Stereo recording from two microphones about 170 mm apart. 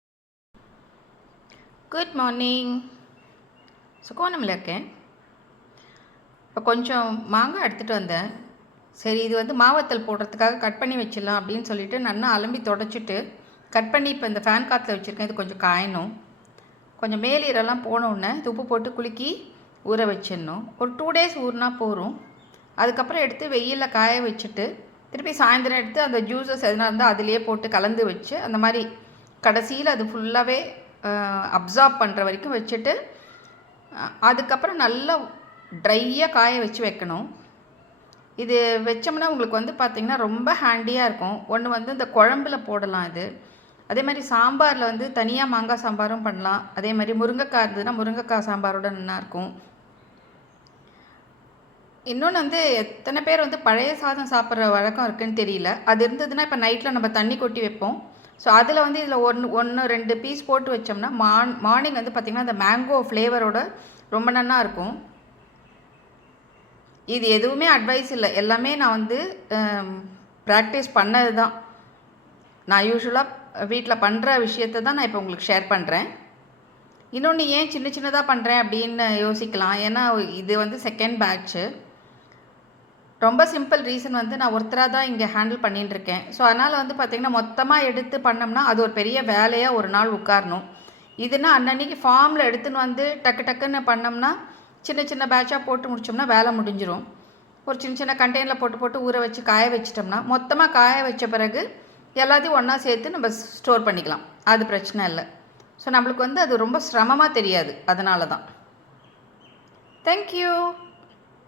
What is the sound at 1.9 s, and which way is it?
A woman's voice, 10° left (ahead or behind).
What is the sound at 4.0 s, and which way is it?
A woman's voice, 10° left (ahead or behind).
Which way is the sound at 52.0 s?
15° left (ahead or behind).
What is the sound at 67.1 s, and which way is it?
A woman's voice, 15° left (ahead or behind).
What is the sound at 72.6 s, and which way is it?
A woman's voice, 15° left (ahead or behind).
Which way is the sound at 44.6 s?
15° left (ahead or behind).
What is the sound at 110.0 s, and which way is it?
A woman's voice, 15° left (ahead or behind).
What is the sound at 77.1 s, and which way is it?
A woman's voice, 15° left (ahead or behind).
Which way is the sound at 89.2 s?
15° left (ahead or behind).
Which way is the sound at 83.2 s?
15° left (ahead or behind).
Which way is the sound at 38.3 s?
15° left (ahead or behind).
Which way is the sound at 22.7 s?
15° left (ahead or behind).